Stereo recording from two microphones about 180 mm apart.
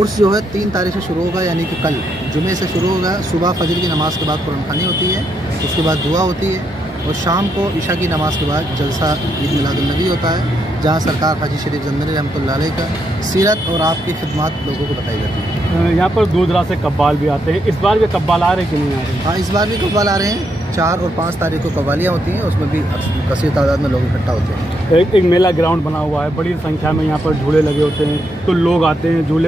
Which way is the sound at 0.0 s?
20° right (ahead or behind).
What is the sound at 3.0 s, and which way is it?
Speech, 20° right (ahead or behind).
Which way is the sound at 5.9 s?
20° right (ahead or behind).